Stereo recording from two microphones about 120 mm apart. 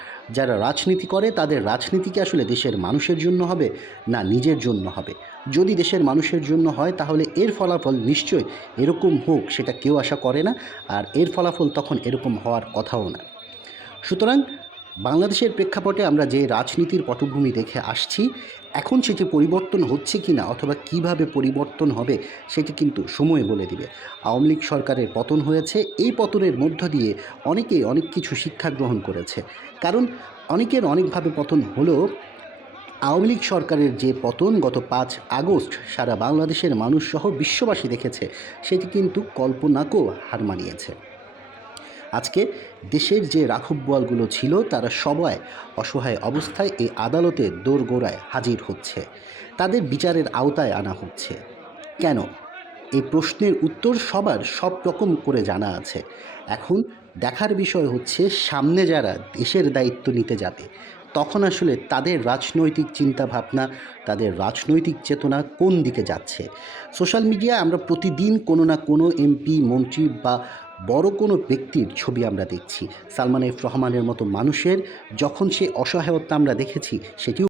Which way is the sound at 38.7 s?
15° right (ahead or behind).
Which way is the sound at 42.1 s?
25° right (ahead or behind).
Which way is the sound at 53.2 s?
20° right (ahead or behind).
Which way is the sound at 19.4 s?
30° right (ahead or behind).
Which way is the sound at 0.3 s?
20° right (ahead or behind).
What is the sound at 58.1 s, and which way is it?
A man's voice, 25° right (ahead or behind).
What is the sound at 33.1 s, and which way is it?
A man's voice, 20° right (ahead or behind).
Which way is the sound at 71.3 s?
20° right (ahead or behind).